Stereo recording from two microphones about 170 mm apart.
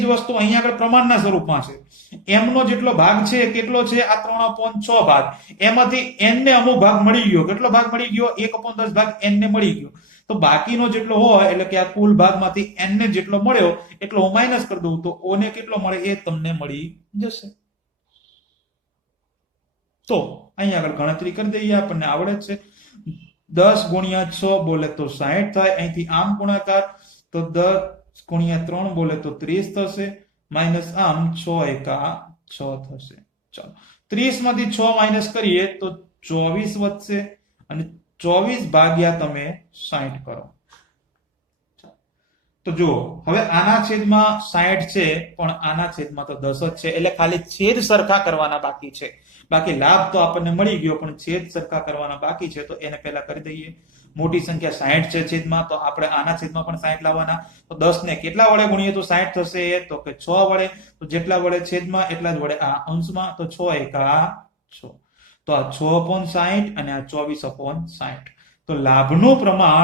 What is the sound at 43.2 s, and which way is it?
Speech, 55° left (ahead or behind).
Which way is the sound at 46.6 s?
50° left (ahead or behind).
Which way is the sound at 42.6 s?
55° left (ahead or behind).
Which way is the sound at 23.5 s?
50° left (ahead or behind).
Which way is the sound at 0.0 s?
50° left (ahead or behind).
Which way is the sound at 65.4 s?
55° left (ahead or behind).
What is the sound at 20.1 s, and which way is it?
Speech, 45° left (ahead or behind).